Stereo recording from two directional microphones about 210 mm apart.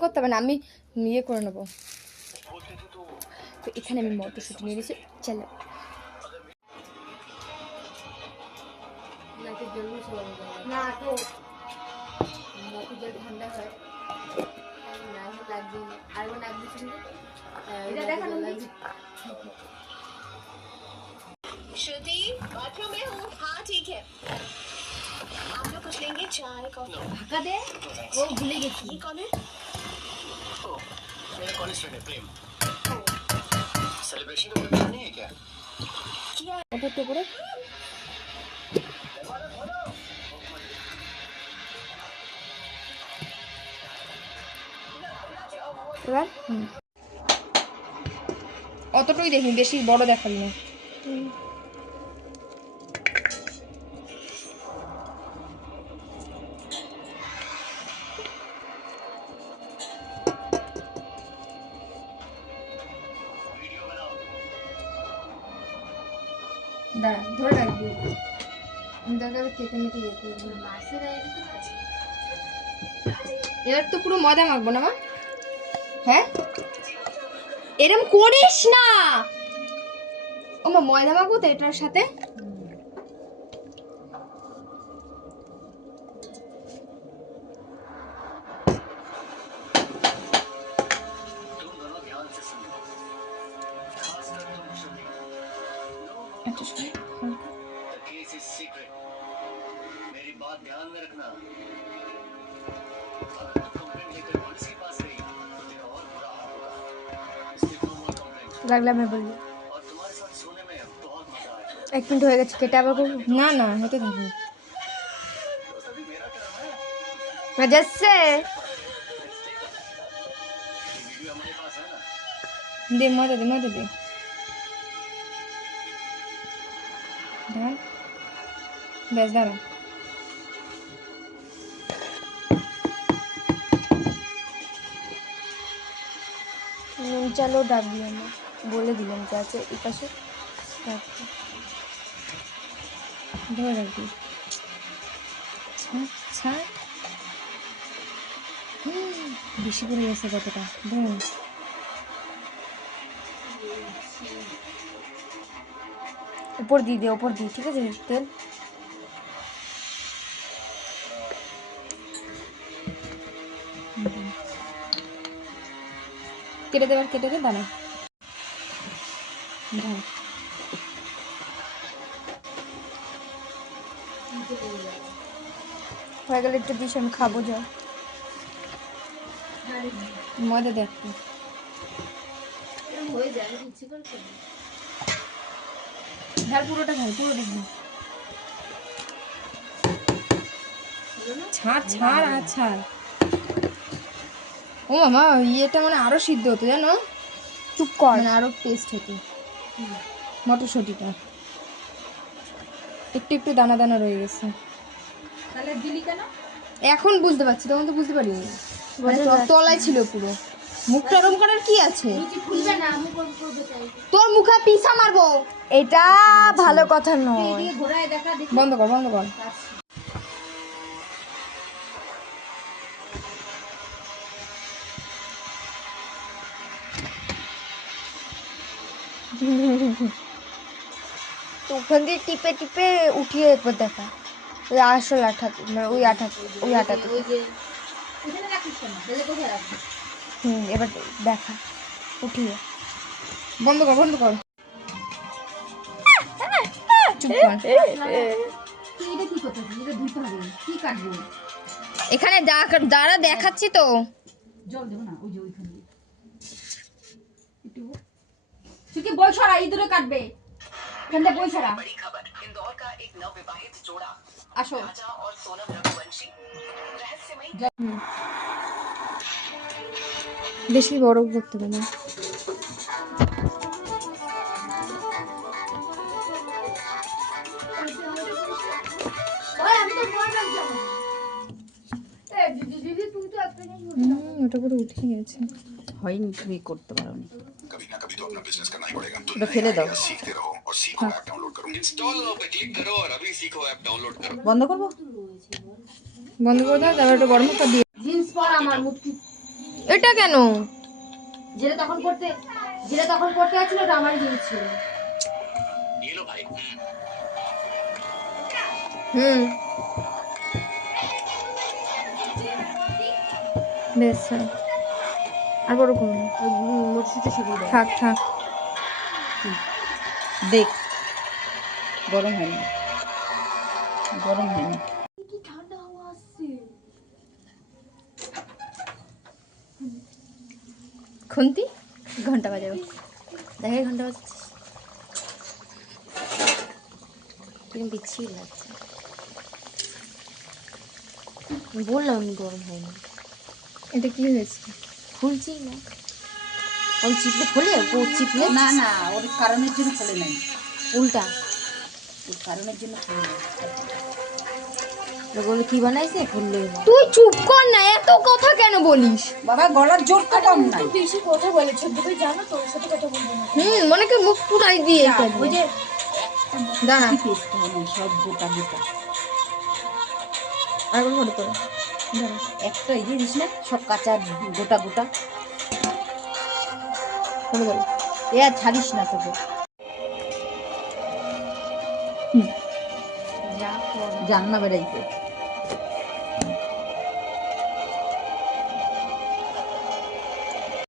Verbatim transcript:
করতে হবে না, আমি ইয়ে করে নেবো। তো এখানে আমি মটরশুঁটি নিয়ে নিয়েছি। চলো না তো ঠান্ডা হয় আর श्रुति बाथरूम में हूँ। हाँ ठीक है, आप लोग कुछ लेंगे? चाय कॉफी? ढका दे, वो भूले गए। ये कौन है? ओ, मेरा कॉलेज फ्रेंड है प्रेम। सेलिब्रेशन तो नहीं है क्या? क्या? ओपन तो पूरा এবার অতটুকুই দেখি, বেশি বড় দেখালি না। দাঁড়া ধরে রাখবি, দরকার কেটে মেটে যেতে এবার তো পুরো ময়দা মাখবো না মা। হ্যাঁ এরম করিস না, ও মা ময়দা মাখবো তো এটার সাথে। লাগলা मैं बोली एक मिनट हो गया केटे आবার ना ना হতে থাকো मजसे दे मत दे मत दे डाल बस दाঁড়া चलो डाक दिया मैं बोले दिलाम क्या আছে এই পাশে ধরে রাখবি। আচ্ছা বেশি করে গেছে কতটা ধরুন। উপর দিয়ে দে, উপর দিয়ে ঠিক আছে তেল। কেটে দেবার কেটে দে দাঁড়া হয়ে গেলে একটু দিস, আমি খাবো। যা মজা দেখ ঝাল পুরোটা খাই, পুরো দেখবি ছাড় ছাড় আর ছাড়। ও মামা ইয়েটা মানে আরো সিদ্ধ হতো জানো, চুপ কর, মানে আরো টেস্ট হতো মটরশুঁটিটা। একটু একটু দানা দানা রয়ে গেছে। তাহলে দিলি কেন? এখন বুঝতে পারছি, তখন তো বুঝতে পারিনি। তলায় ছিল পুরো। মুখটা রম করার কি আছে? তোর মুখে পিসা মারবো। এটা ভালো কথা নয়। বন্ধ কর, বন্ধ কর। তো ওখান দিয়ে টিপে টিপে উঠিয়ে একবার দেখা, ওই আসল আঠাতে, মানে ওই আঠাতে, ওই আঠাতে। হুম, এবার দেখা উঠিয়ে। বন্ধ কর, বন্ধ কর। চুপ কর। এখানে দাঁড়া দেখাচ্ছি তো। জল দেবো না, ওই যে ওইখানে একটু चूंकि बोल छोड़ा इधर काटबे गंदे बोल छोड़ा। बड़ी खबर, इंदौर का एक नवविवाहित जोड़ा अशोक राजा और सोनम रघुवंशी रहस्यमय বেশি বড় করতে হবে না। ওই আমি তো বল না যাব। এ দিদি দিদি তুমি তো একটা জিনিস বলছো। হুম, ওটা পুরো উঠে গেছে। হয়নি, তুমি করতে পারো না। कभी ना कभी तो अपना बिजनेस करना ही पड़ेगा। तो खेले दो, सीखते रहो और सीखो ऐप डाउनलोड करो। इंस्टॉल नाउ पे क्लिक करो और अभी सीखो ऐप डाउनलोड करो। बंद করব, বন্ধ করে দাও। তারপর একটু গরম করে দিও। জিন্স পরা আমার মুক্তি। এটা কেন? যেটা তখন পড়তে, যেটা তখন পড়তে আছিল ওটা আমারই জিন্স ছিল। নিয়ে লো ভাই। হুম বেশ, আর বড় করুন। মরছিতে শুরু থাক থাক দেখ, গরম হয়নি, গরম হয়নি। কি ঠান্ডা হাওয়া আসছে। খুন্তি ঘন্টা বাজাবো, দেখে ঘন্টা বাজাচ্ছিস। কিরম বিচ্ছিরি লাগছে। বললাম গরম হয়নি। এটা কি হয়েছে? খুলছি না, ওই চিপলে খোলে, ও চিপলে না না, ওর কারণের জন্য খোলে নাই, উল্টা ওর কারণের জন্য খোলে নাই। বলে কি বানাইছে, খুললেই না। তুই চুপ কর না, এত কথা কেন বলিস? বাবা গলার জোর তো কম নাই। তুই বেশি কথা বলে, ছোট ভাই জানো তোর সাথে কথা বলবো না। হুম, মনে কি মুখ পুরাই দিয়ে এটা। ওই যে দাঁড়া, পেস্ট হবে সব গোটা গোটা। আর কোন ফটো তোরা দাঁড়া, একটা এই দিস না, সব কাঁচা গোটা গোটা। কোন বল এ আর ছাড়িস না তোকে। হুম যা কর, জান্না বেরাইতে।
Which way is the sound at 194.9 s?
25° right (ahead or behind).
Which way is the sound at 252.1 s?
45° left (ahead or behind).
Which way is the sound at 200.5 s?
40° right (ahead or behind).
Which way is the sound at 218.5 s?
30° right (ahead or behind).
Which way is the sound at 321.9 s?
40° left (ahead or behind).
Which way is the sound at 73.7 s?
40° right (ahead or behind).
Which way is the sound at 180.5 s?
30° right (ahead or behind).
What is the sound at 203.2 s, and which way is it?
A woman's voice, 40° right (ahead or behind).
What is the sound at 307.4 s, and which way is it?
Music, 40° left (ahead or behind).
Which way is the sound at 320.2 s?
35° left (ahead or behind).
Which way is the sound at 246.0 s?
10° right (ahead or behind).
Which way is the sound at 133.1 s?
15° left (ahead or behind).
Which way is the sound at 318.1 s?
35° left (ahead or behind).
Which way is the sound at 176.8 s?
20° left (ahead or behind).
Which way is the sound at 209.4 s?
40° right (ahead or behind).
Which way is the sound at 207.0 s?
35° right (ahead or behind).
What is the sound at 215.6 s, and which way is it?
A woman's voice, 10° left (ahead or behind).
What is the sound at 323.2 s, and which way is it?
Music, 45° left (ahead or behind).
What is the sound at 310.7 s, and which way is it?
Music, 35° left (ahead or behind).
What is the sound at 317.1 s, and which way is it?
Speech, 15° left (ahead or behind).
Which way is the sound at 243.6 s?
40° right (ahead or behind).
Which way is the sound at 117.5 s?
15° left (ahead or behind).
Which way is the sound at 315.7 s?
35° left (ahead or behind).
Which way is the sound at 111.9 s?
15° left (ahead or behind).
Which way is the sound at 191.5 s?
35° right (ahead or behind).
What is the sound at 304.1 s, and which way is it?
Speech, 40° left (ahead or behind).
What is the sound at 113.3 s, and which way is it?
Speech, 35° right (ahead or behind).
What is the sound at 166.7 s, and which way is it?
A woman's voice, 25° right (ahead or behind).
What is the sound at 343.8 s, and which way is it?
Speech, centre (ahead or behind).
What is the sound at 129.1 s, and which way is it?
Speech, 35° right (ahead or behind).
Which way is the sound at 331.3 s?
10° left (ahead or behind).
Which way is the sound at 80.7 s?
40° right (ahead or behind).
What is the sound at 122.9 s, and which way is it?
Speech, 30° right (ahead or behind).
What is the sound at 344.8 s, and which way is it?
Water, centre (ahead or behind).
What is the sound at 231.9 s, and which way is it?
Speech, 5° left (ahead or behind).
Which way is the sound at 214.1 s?
35° right (ahead or behind).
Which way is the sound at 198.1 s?
5° left (ahead or behind).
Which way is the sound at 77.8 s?
25° right (ahead or behind).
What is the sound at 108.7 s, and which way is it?
A woman's voice, 15° left (ahead or behind).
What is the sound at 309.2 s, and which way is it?
Speech, 10° left (ahead or behind).